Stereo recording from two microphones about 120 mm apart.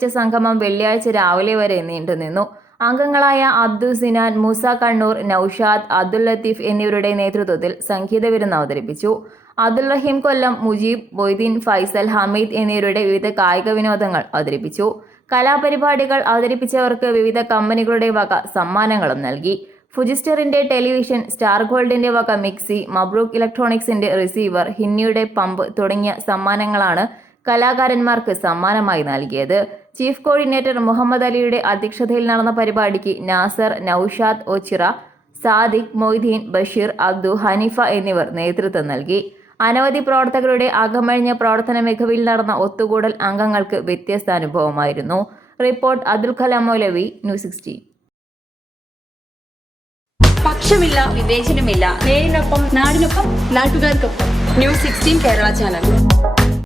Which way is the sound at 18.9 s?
20° right (ahead or behind).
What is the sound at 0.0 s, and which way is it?
A woman's voice, 20° right (ahead or behind).